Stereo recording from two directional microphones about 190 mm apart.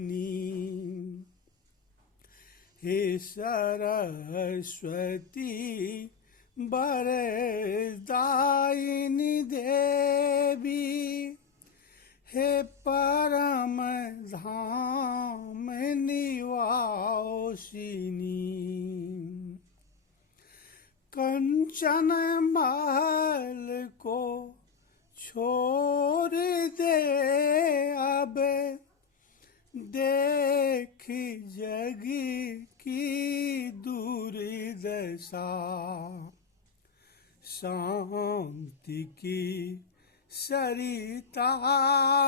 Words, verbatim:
हे सरस्वती वरदायिनी देवी, हे परम धाम निवासिनी, कंचन महल को छोड़ दे अब, देख जग की दुर्दशा, शांति की सरिता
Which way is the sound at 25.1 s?
50° left (ahead or behind).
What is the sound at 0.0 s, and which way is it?
Music, 50° left (ahead or behind).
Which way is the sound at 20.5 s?
50° left (ahead or behind).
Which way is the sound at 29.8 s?
50° left (ahead or behind).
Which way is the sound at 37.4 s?
55° left (ahead or behind).